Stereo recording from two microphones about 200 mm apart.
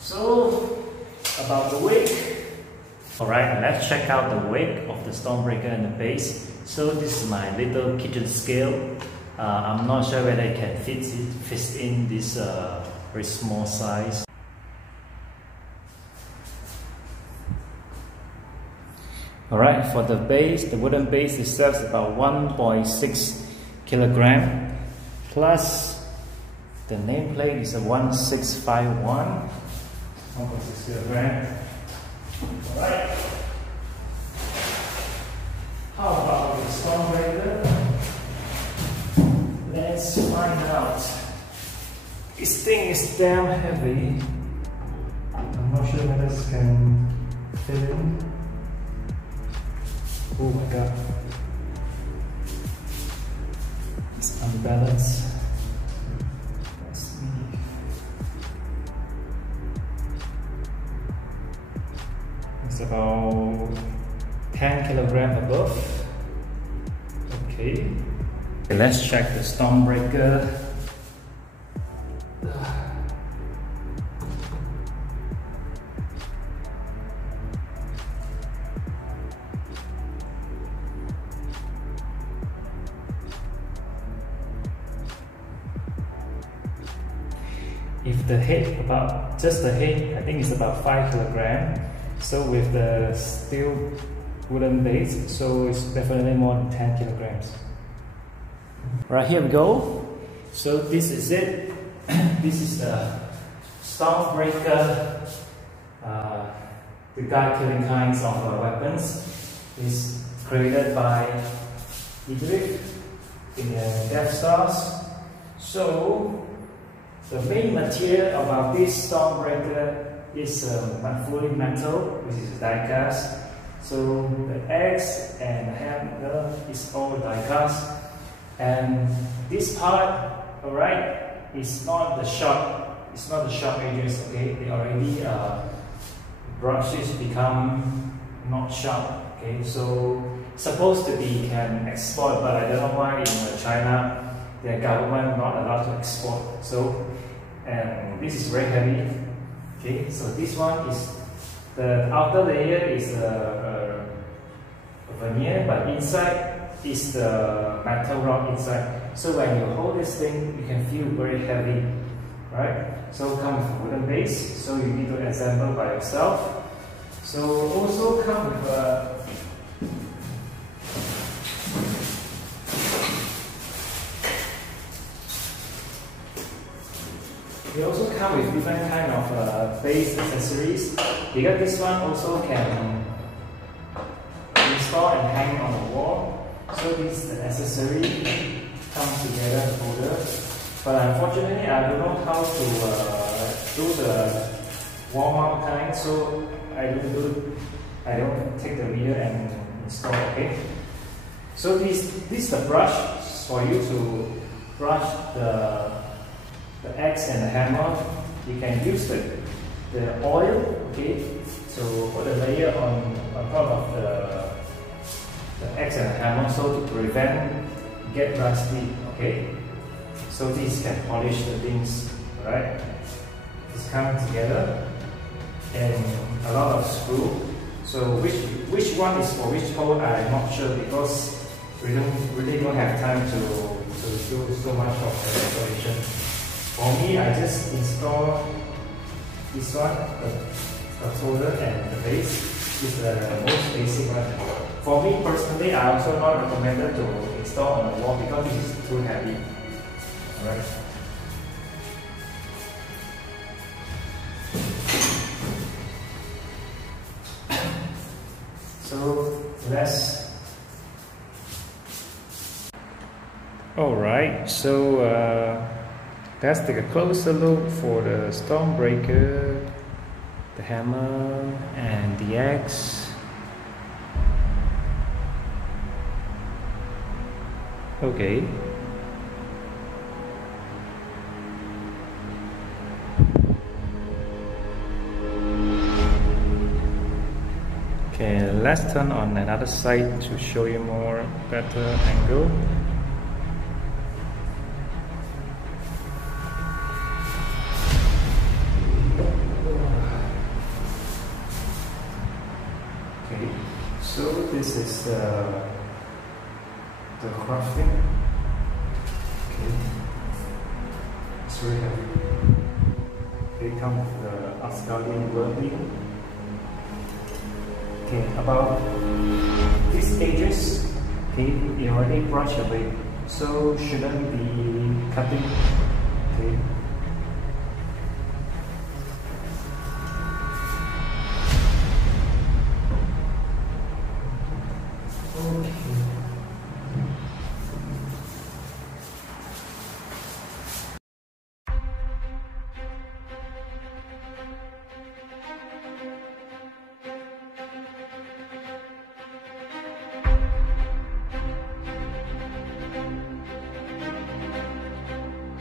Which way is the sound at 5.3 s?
5° right (ahead or behind).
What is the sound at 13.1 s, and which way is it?
Speech, 5° right (ahead or behind).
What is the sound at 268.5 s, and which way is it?
Speech, 5° left (ahead or behind).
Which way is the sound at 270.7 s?
5° right (ahead or behind).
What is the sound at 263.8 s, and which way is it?
Speech, centre (ahead or behind).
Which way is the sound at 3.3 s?
5° right (ahead or behind).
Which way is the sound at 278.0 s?
5° right (ahead or behind).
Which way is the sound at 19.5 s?
20° right (ahead or behind).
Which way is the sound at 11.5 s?
5° right (ahead or behind).